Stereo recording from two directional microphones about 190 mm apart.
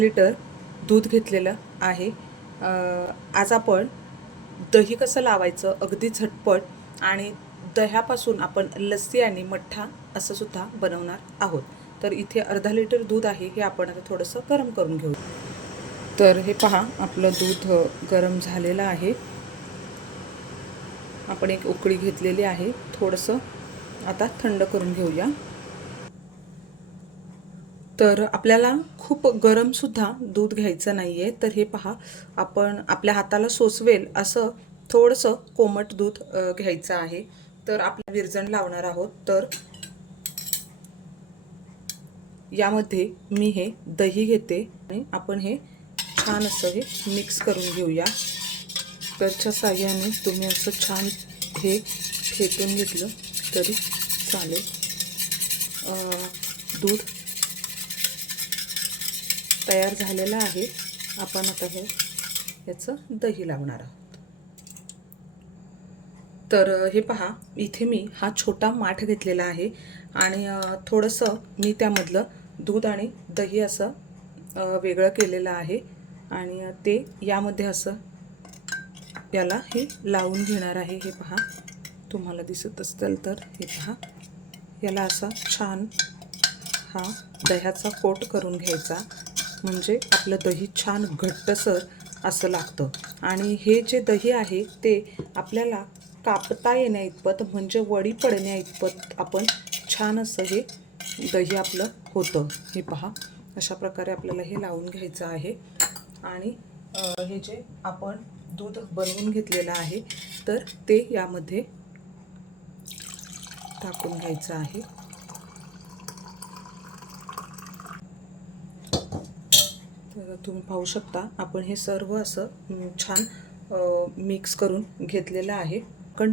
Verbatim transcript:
Litre दूध घेतलेलं आहे। आज आपण दही कसं लावायचं अगदी झटपट आणि दह्यापासून आपण लस्सी आणि मठ्ठा असं सुद्धा बनवणार आहोत। तर इथे अर्धा लिटर दूध आहे, हे आपण आता थोडंसं गरम करून घेऊ। तर हे पहा, आपलं दूध गरम झालेलं आहे। आपण एक उकळी घेतलेली आहे, थोडंसं आता थंड करून घेऊया। तर आपल्याला खूप गरम सुद्धा दूध घ्यायचं नाहीये। तर हे पहा, आपण आपल्या हाताला सोसवेल असं थोडंसं कोमट दूध घ्यायचं आहे। तर आपल्या विरजण लावणार आहोत। तर यामध्ये मी हे दही घेते आणि आपण हे छान असं हे मिक्स करून घेऊया। तरच्या साहाय्याने तुम्ही असं छान हे फेटून घेतलं तरी चालेल। दूध तयार झालेलं आहे। आपण आता हे याचं दही लावणार आहोत। तर हे पहा, इथे मी हा छोटा माठ घेतलेला आहे आणि थोडंसं मी त्यामधलं दूध आणि दही असं वेगळं केलेलं आहे आणि ते यामध्ये असं याला हे लावून घेणार आहे। हे पहा, तुम्हाला दिसत असेल तर हे पहा, याला असा छान हा दह्याचा कोट करून घ्यायचा, म्हणजे आपलं दही छान घट्टसर असं लागतं। आणि हे जे दही आहे ते आपल्याला कापता येण्या इतपत, म्हणजे वडी पडण्या इतपत आपण छान असं हे दही आपलं होतं। हे पहा, अशा प्रकारे आपल्याला हे लावून घ्यायचं आहे। आणि हे जे आपण दूध बनवून घेतलेलं आहे तर ते यामध्ये टाकून घ्यायचं आहे। तर तुम्ही पाहू शकता, आपण हे सर्व असं छान मिक्स करून घेतलेलं आहे।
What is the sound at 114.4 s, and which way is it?
Speech, 55° right (ahead or behind).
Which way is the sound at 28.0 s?
50° right (ahead or behind).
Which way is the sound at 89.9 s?
50° right (ahead or behind).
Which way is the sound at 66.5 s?
55° right (ahead or behind).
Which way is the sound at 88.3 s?
50° right (ahead or behind).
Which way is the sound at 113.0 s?
5° left (ahead or behind).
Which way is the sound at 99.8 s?
45° right (ahead or behind).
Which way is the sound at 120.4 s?
35° right (ahead or behind).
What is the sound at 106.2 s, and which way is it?
Speech, 50° right (ahead or behind).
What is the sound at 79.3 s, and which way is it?
Speech, 50° right (ahead or behind).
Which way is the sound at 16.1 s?
40° right (ahead or behind).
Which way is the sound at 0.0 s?
45° right (ahead or behind).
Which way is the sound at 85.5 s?
50° right (ahead or behind).